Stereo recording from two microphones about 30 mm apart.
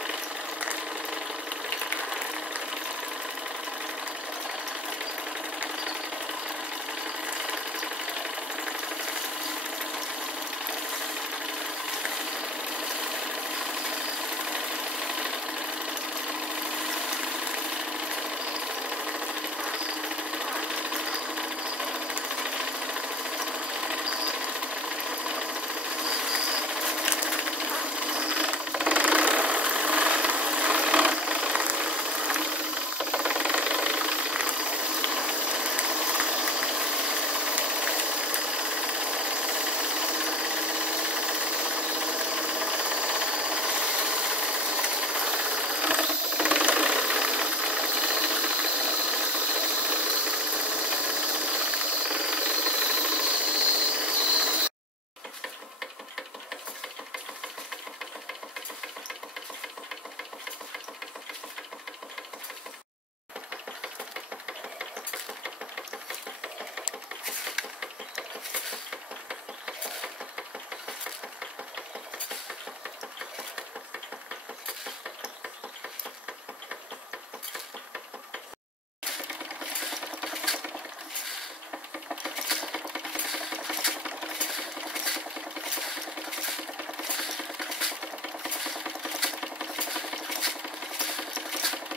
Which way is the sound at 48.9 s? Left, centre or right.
Right.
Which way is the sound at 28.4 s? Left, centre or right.
Right.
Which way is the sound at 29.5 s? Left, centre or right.
Right.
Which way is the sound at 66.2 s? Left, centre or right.
Right.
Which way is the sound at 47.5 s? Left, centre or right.
Right.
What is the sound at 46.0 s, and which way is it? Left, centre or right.
Engine, right.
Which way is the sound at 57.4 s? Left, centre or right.
Centre.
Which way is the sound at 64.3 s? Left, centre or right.
Right.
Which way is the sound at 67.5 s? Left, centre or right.
Centre.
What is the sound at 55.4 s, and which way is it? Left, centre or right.
Wood, centre.